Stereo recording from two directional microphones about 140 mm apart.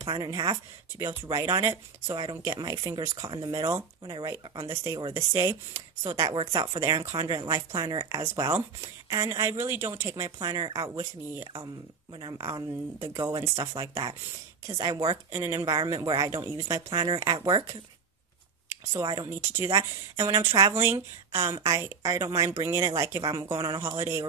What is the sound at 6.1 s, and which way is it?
Speech, 30° right (ahead or behind).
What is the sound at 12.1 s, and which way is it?
Speech, 30° right (ahead or behind).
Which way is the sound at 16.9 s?
30° right (ahead or behind).